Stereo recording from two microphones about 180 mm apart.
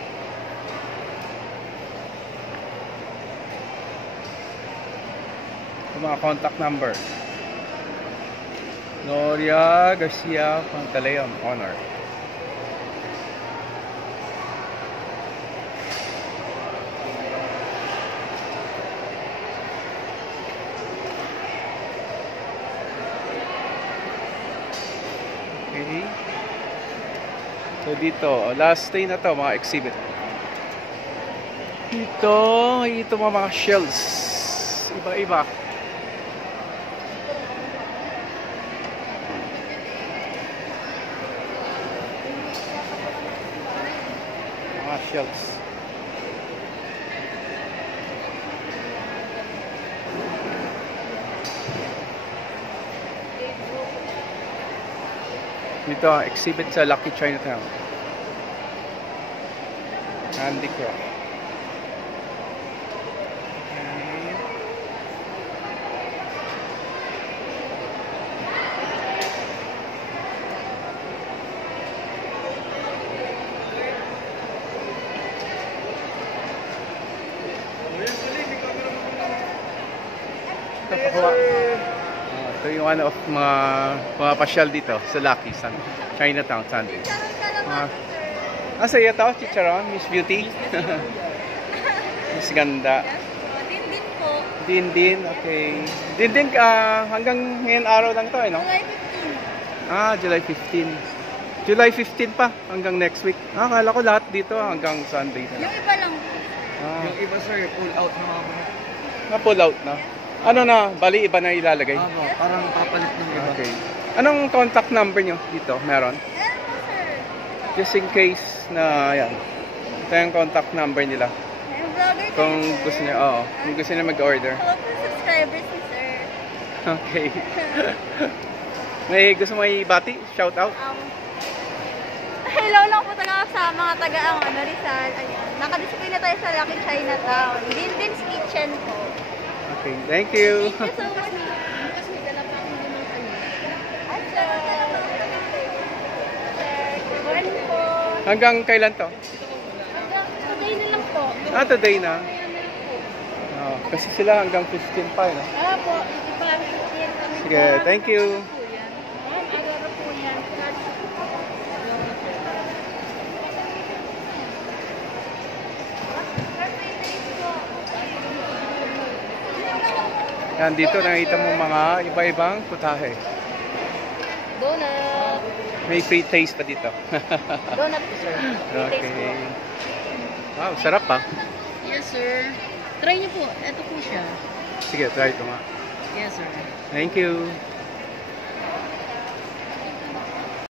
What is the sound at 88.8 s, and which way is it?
Speech, 10° right (ahead or behind).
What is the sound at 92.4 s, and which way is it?
Speech, centre (ahead or behind).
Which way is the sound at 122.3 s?
5° left (ahead or behind).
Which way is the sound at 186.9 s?
5° left (ahead or behind).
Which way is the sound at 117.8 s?
5° left (ahead or behind).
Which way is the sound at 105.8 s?
55° left (ahead or behind).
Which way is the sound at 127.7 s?
10° left (ahead or behind).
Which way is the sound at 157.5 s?
20° left (ahead or behind).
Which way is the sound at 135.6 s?
5° left (ahead or behind).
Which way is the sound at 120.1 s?
5° left (ahead or behind).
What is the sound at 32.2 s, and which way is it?
Speech, 10° right (ahead or behind).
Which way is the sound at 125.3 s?
65° left (ahead or behind).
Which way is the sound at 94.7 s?
15° right (ahead or behind).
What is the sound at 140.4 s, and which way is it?
Speech, 10° left (ahead or behind).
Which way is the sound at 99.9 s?
Centre (ahead or behind).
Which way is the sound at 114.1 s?
Centre (ahead or behind).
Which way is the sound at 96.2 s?
5° left (ahead or behind).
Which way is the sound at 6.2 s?
5° left (ahead or behind).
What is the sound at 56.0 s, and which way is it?
Speech, 10° left (ahead or behind).